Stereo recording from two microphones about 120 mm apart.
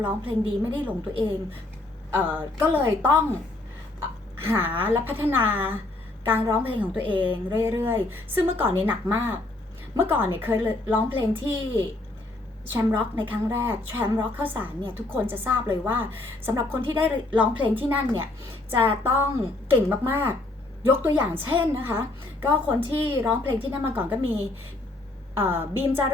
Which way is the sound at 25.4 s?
20° right (ahead or behind).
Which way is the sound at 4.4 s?
20° right (ahead or behind).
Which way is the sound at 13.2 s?
20° right (ahead or behind).